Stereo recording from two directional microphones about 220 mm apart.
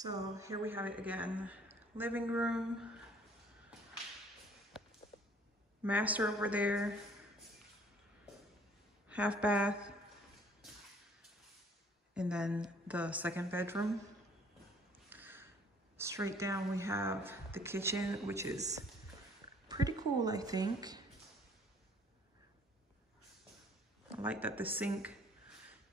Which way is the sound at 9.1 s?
5° right (ahead or behind).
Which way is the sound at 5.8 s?
5° right (ahead or behind).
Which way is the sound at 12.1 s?
5° right (ahead or behind).